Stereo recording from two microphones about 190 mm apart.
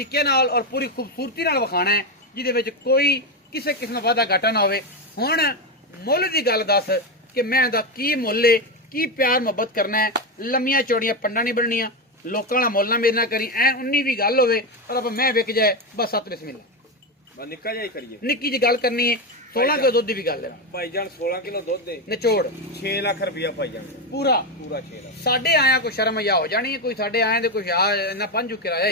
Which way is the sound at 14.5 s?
50° left (ahead or behind).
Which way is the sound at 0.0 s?
55° left (ahead or behind).